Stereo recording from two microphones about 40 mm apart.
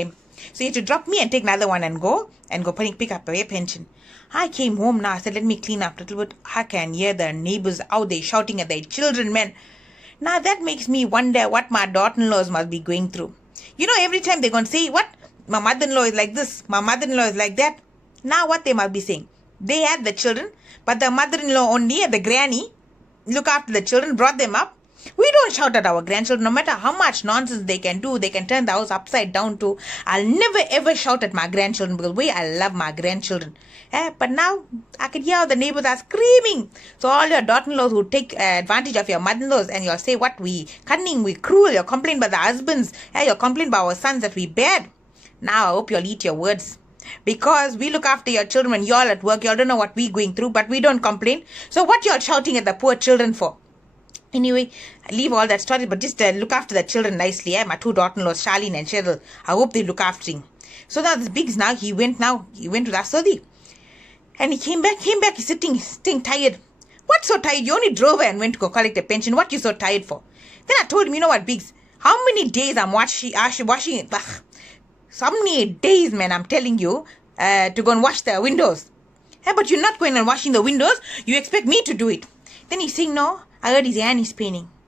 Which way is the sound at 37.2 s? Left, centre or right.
Centre.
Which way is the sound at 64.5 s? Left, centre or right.
Centre.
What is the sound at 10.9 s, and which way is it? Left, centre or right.
Speech, centre.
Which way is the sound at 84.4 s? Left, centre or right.
Centre.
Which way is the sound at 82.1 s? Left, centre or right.
Centre.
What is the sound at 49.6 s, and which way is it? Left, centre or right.
Speech, centre.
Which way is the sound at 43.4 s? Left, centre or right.
Centre.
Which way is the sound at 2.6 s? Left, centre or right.
Centre.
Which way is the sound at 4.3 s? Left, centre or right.
Centre.